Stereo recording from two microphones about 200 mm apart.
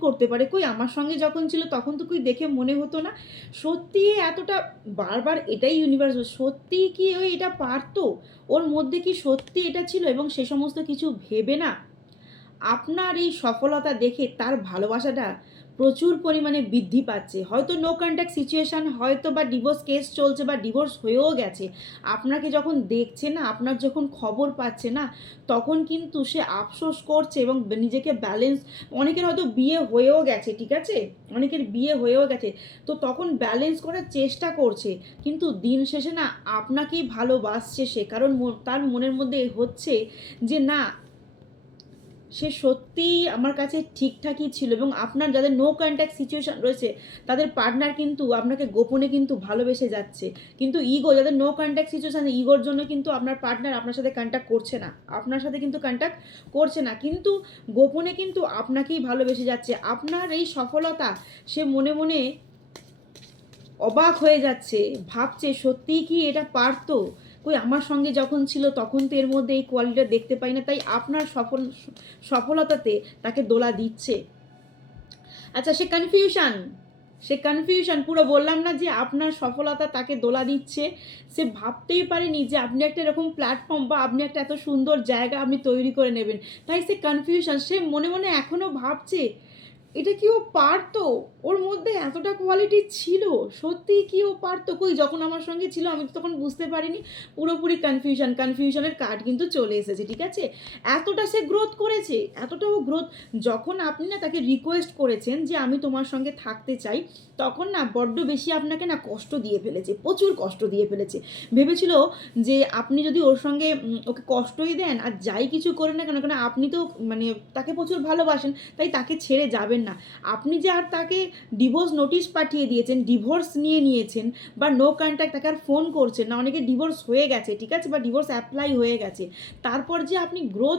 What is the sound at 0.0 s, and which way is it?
Speech, 15° right (ahead or behind).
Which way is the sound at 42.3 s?
15° right (ahead or behind).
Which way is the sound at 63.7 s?
20° right (ahead or behind).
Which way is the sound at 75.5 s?
20° right (ahead or behind).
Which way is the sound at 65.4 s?
20° right (ahead or behind).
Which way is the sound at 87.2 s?
20° right (ahead or behind).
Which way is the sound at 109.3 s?
20° right (ahead or behind).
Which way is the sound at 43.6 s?
20° right (ahead or behind).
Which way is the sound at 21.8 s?
20° right (ahead or behind).